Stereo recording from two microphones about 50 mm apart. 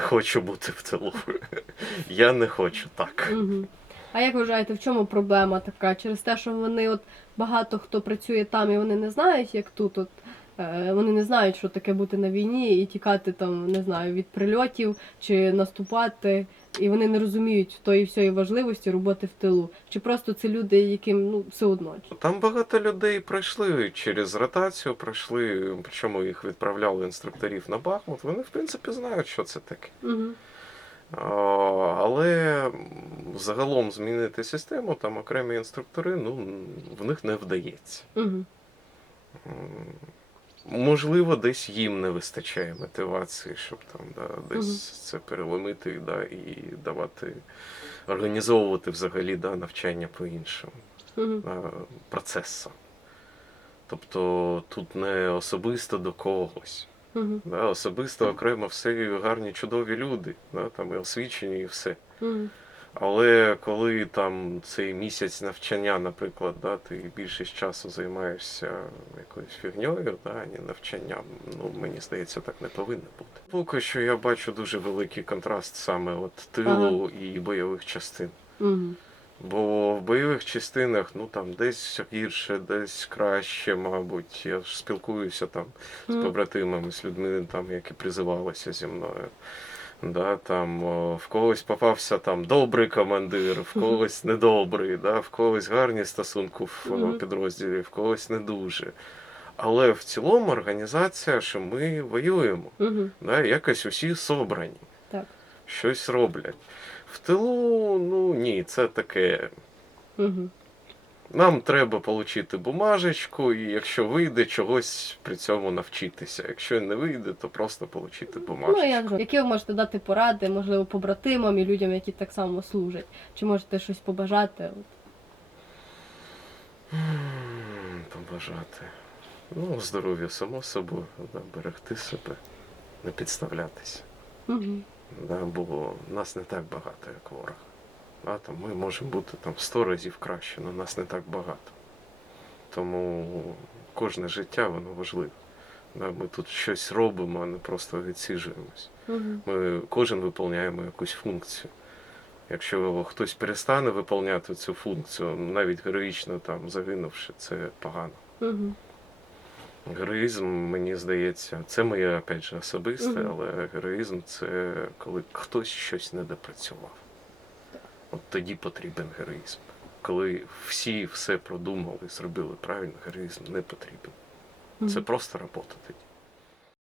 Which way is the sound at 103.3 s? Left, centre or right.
Centre.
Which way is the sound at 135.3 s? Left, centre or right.
Centre.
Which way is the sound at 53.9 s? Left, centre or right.
Centre.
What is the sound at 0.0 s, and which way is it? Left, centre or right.
Speech, centre.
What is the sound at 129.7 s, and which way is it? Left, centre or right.
Speech, centre.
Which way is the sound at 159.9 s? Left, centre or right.
Centre.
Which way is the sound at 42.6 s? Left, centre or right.
Centre.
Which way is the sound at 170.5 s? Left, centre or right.
Centre.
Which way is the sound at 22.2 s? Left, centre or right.
Centre.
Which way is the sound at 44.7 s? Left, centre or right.
Centre.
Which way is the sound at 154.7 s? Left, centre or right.
Centre.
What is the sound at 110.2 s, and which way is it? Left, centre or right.
Speech, right.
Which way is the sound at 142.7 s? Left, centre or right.
Centre.